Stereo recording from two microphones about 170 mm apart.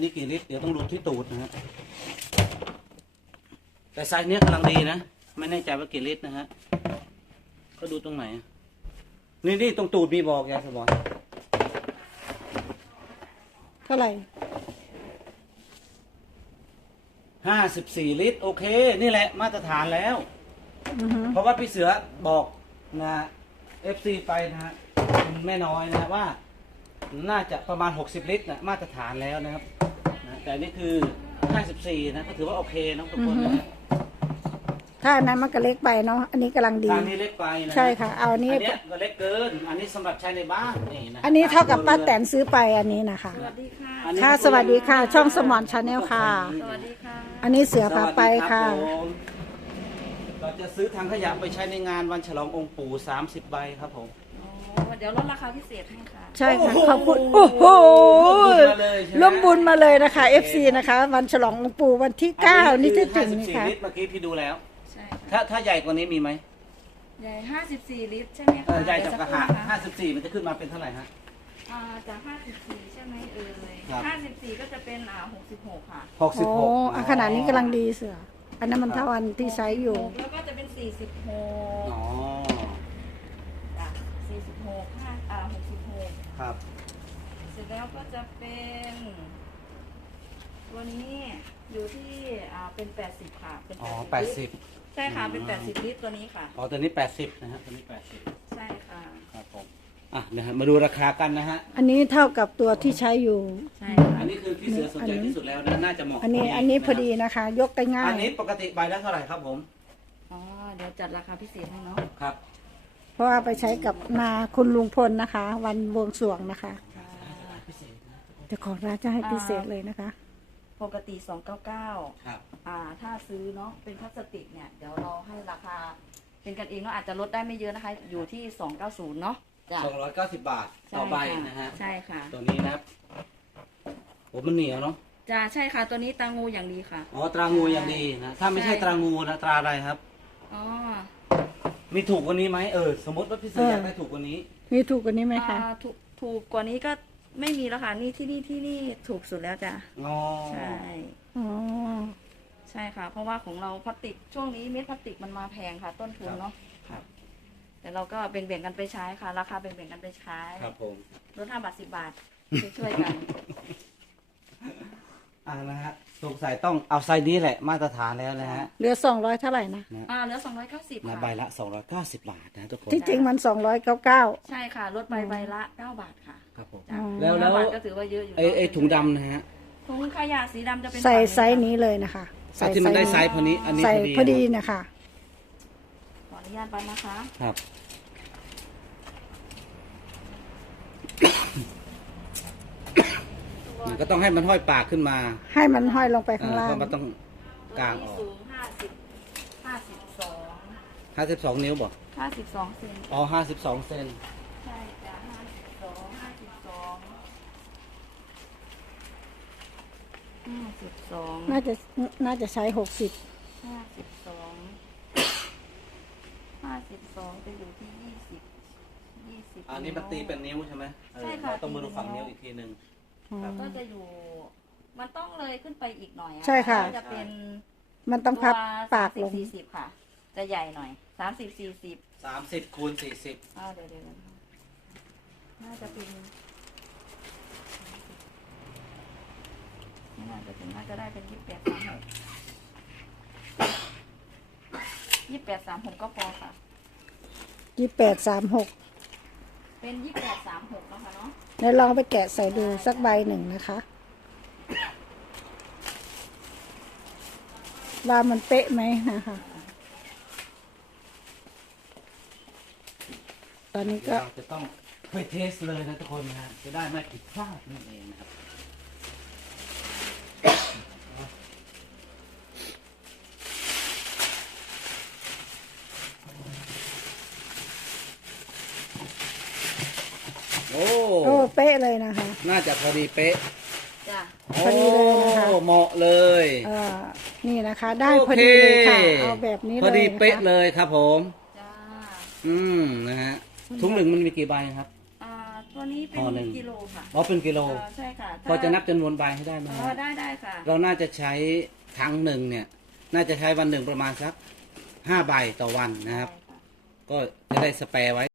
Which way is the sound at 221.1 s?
15° left (ahead or behind).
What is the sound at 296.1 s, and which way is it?
Speech, 50° right (ahead or behind).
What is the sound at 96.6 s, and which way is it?
Speech, 10° right (ahead or behind).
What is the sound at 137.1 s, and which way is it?
Speech, 15° left (ahead or behind).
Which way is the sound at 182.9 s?
70° right (ahead or behind).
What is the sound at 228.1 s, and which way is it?
A woman's voice, 15° left (ahead or behind).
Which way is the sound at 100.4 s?
60° right (ahead or behind).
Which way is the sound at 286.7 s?
10° left (ahead or behind).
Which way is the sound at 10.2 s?
15° left (ahead or behind).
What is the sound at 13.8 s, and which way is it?
Speech, 30° left (ahead or behind).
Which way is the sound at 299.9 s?
5° left (ahead or behind).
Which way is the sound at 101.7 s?
10° left (ahead or behind).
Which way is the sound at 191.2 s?
70° right (ahead or behind).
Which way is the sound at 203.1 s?
35° right (ahead or behind).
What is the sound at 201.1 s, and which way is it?
A man's voice, 70° right (ahead or behind).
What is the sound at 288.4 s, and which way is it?
Speech, 75° right (ahead or behind).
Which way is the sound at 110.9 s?
75° right (ahead or behind).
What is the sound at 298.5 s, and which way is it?
Speech, 60° right (ahead or behind).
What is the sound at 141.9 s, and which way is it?
A woman's voice, 5° right (ahead or behind).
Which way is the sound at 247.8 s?
20° left (ahead or behind).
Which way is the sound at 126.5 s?
5° left (ahead or behind).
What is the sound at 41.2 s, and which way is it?
A woman's voice, centre (ahead or behind).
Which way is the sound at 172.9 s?
10° left (ahead or behind).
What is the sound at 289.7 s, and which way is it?
Speech, 70° right (ahead or behind).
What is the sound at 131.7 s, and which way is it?
A woman's voice, 70° right (ahead or behind).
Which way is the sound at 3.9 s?
10° left (ahead or behind).